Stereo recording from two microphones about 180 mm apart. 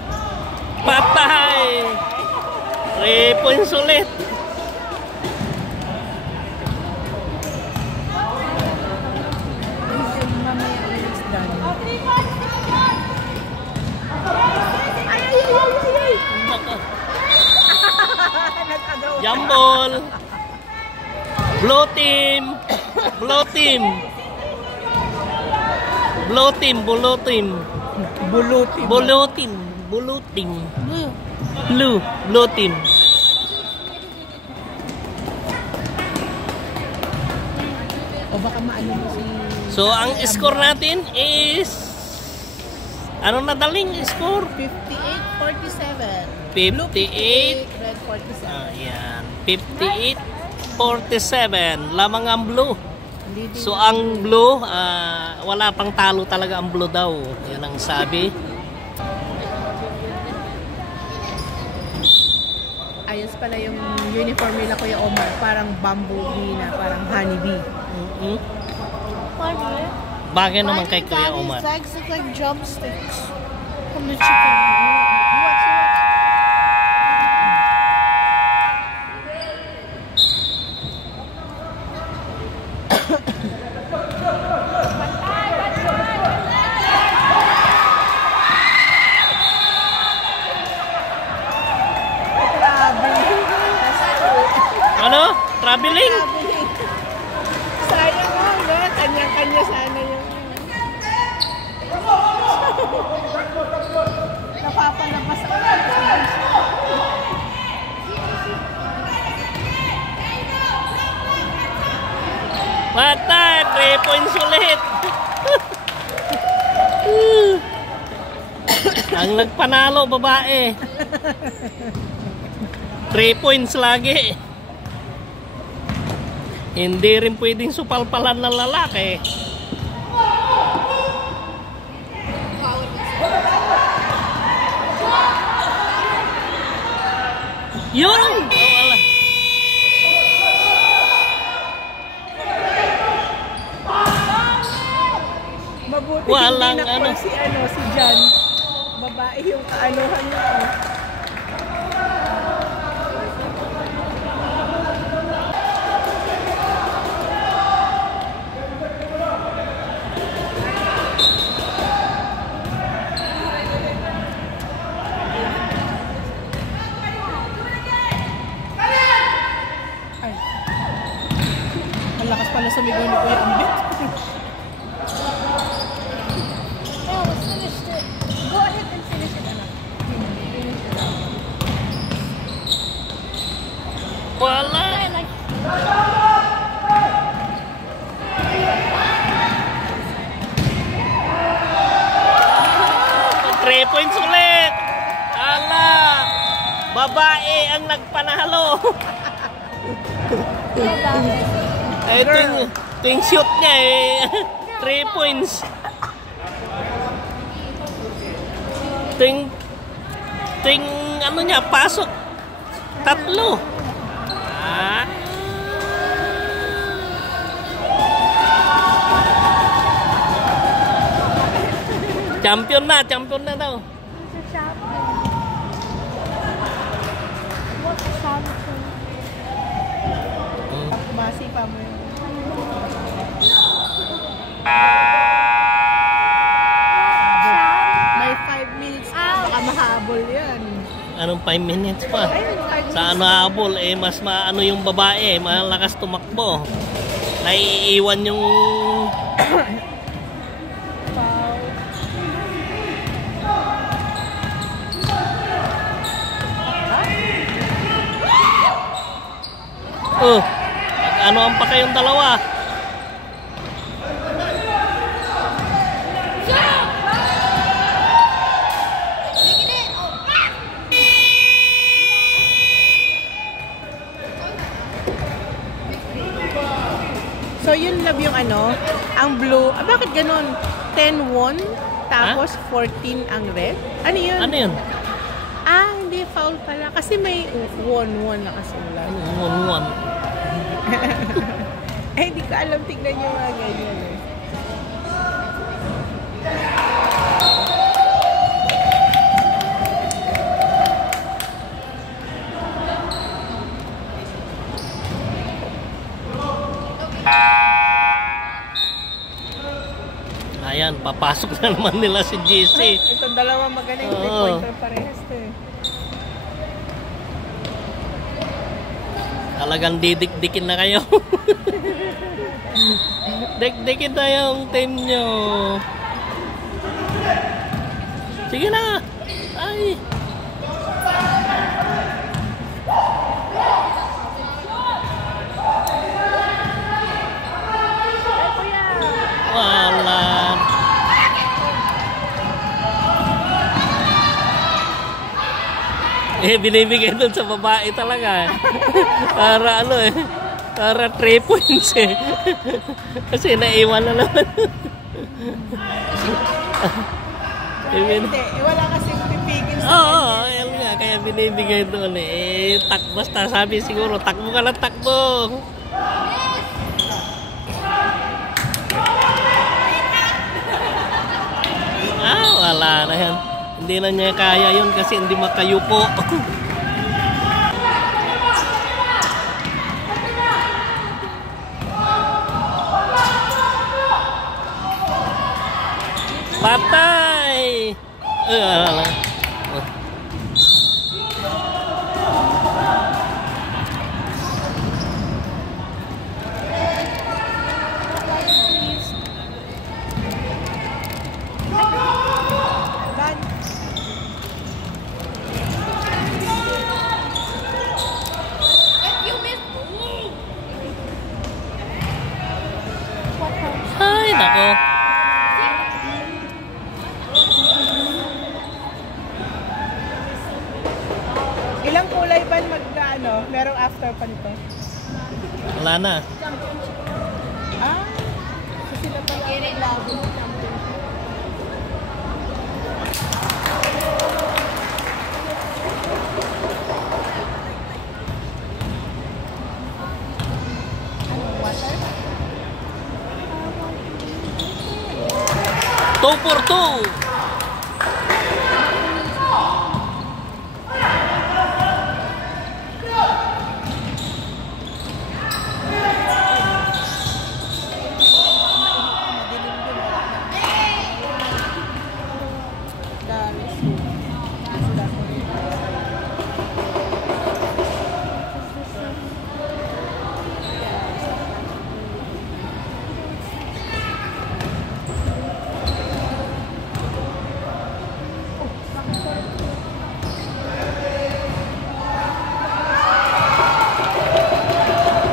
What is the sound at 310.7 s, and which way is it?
Speech, 5° right (ahead or behind).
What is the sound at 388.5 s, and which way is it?
A man's voice, centre (ahead or behind).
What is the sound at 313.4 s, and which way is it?
Speech, 65° left (ahead or behind).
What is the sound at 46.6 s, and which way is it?
Speech, centre (ahead or behind).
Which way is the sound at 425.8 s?
20° right (ahead or behind).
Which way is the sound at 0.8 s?
Centre (ahead or behind).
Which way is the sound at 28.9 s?
5° right (ahead or behind).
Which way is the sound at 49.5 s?
Centre (ahead or behind).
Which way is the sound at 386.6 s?
15° right (ahead or behind).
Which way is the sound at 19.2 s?
5° left (ahead or behind).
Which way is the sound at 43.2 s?
Centre (ahead or behind).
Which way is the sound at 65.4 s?
70° left (ahead or behind).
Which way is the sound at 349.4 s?
10° right (ahead or behind).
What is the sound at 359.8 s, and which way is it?
Speech, 10° right (ahead or behind).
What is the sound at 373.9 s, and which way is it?
A man's voice, 5° right (ahead or behind).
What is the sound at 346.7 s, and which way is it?
Speech, 10° right (ahead or behind).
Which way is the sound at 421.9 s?
60° left (ahead or behind).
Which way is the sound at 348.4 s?
60° left (ahead or behind).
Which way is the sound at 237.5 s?
Centre (ahead or behind).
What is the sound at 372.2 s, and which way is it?
Music, 5° right (ahead or behind).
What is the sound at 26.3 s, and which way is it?
Speech, centre (ahead or behind).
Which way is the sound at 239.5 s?
50° left (ahead or behind).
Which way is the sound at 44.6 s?
50° left (ahead or behind).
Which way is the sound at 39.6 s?
Centre (ahead or behind).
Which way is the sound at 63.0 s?
60° left (ahead or behind).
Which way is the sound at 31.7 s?
5° left (ahead or behind).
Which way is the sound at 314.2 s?
5° right (ahead or behind).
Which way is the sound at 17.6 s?
70° left (ahead or behind).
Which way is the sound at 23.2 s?
Centre (ahead or behind).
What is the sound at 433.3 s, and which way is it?
Tap, 40° right (ahead or behind).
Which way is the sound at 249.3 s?
65° left (ahead or behind).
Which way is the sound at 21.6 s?
5° left (ahead or behind).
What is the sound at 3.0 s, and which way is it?
Speech, 5° right (ahead or behind).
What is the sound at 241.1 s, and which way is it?
Speech, 5° right (ahead or behind).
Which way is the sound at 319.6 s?
Centre (ahead or behind).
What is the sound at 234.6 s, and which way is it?
Fire alarm, centre (ahead or behind).